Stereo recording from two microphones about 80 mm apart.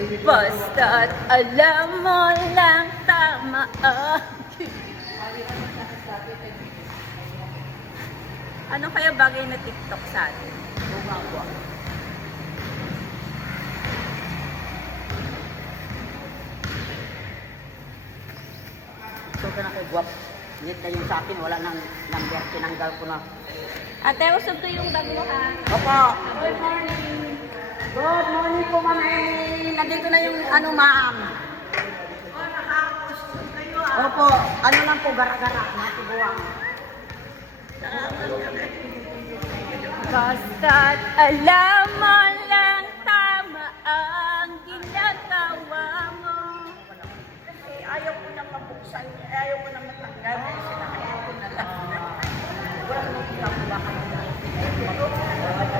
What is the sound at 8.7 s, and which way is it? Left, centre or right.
Speech, right.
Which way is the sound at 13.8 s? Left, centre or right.
Right.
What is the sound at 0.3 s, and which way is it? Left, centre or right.
Speech, right.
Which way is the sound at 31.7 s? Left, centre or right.
Right.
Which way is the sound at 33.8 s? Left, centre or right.
Right.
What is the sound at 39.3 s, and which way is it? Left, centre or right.
Music, right.